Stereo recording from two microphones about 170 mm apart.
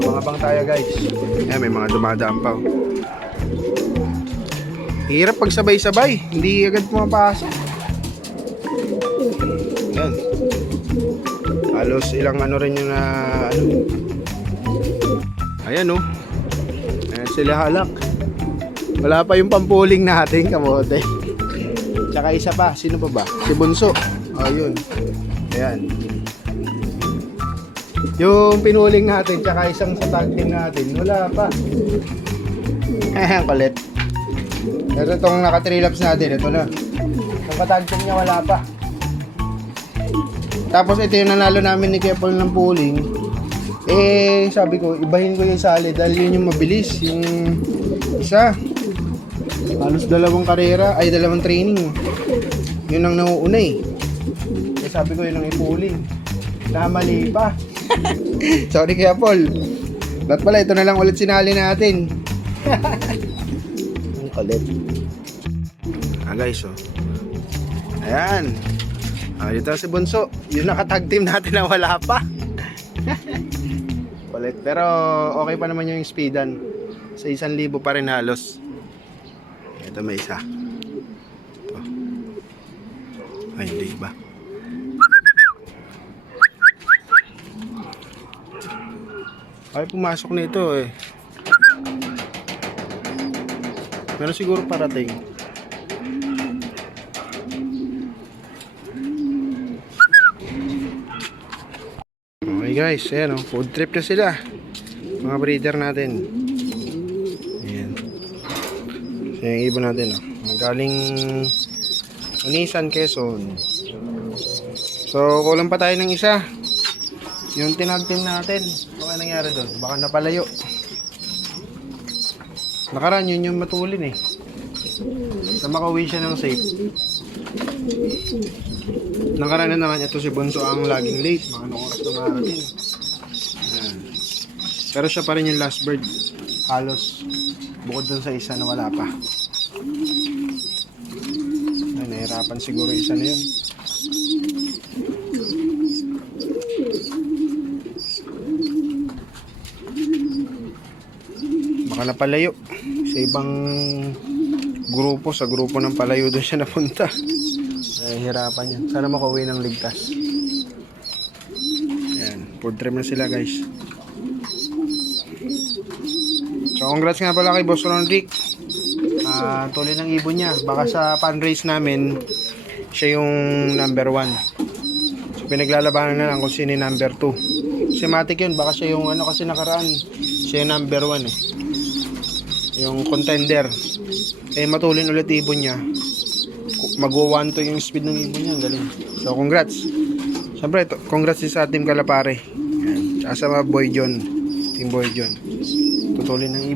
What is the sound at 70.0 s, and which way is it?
Speech, 25° left (ahead or behind).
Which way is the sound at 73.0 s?
20° left (ahead or behind).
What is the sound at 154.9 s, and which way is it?
Speech, 15° left (ahead or behind).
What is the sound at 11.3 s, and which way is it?
Speech, centre (ahead or behind).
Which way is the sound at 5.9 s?
10° left (ahead or behind).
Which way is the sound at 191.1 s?
15° left (ahead or behind).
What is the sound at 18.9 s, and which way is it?
Speech, centre (ahead or behind).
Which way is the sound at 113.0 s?
5° right (ahead or behind).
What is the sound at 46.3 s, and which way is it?
Speech, centre (ahead or behind).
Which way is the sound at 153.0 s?
15° left (ahead or behind).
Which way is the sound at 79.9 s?
25° left (ahead or behind).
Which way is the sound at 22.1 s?
35° left (ahead or behind).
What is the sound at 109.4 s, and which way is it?
Speech, 5° left (ahead or behind).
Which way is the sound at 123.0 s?
15° left (ahead or behind).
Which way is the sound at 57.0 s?
Centre (ahead or behind).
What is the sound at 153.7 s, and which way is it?
Bird, 25° left (ahead or behind).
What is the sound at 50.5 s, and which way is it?
Speech, 5° right (ahead or behind).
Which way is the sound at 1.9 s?
5° left (ahead or behind).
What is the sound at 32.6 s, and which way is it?
Music, centre (ahead or behind).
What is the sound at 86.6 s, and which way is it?
Car alarm, 25° left (ahead or behind).